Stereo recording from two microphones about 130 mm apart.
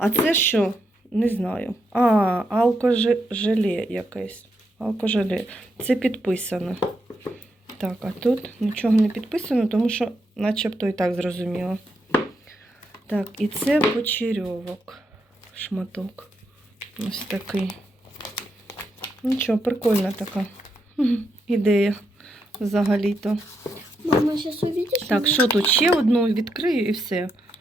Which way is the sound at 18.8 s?
20° left (ahead or behind).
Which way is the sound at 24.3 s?
40° right (ahead or behind).